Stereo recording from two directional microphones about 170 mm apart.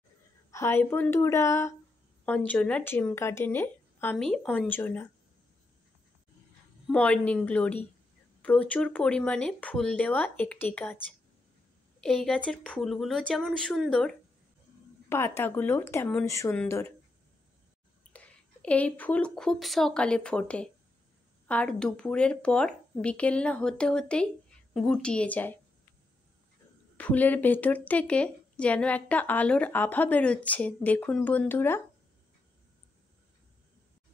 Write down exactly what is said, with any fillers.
High বন্ধুরা, Anjana dream গার্ডেনে আমি অঞ্জনা। মর্নিং গ্লোরি প্রচুর পরিমাণে ফুল দেওয়া একটি গাছ। এই গাছের ফুলগুলো যেমন সুন্দর, পাতাগুলো তেমন সুন্দর। এই ফুল খুব সকালে ফোটে আর দুপুরের পর বিকেল না হতে হতেই গুটিয়ে যায়। ফুলের ভেতর থেকে যেন একটা আলোর আভা বেরোচ্ছে, দেখুন বন্ধুরা।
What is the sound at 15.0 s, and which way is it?
Speech, 15° left (ahead or behind).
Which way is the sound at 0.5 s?
15° left (ahead or behind).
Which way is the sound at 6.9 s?
10° left (ahead or behind).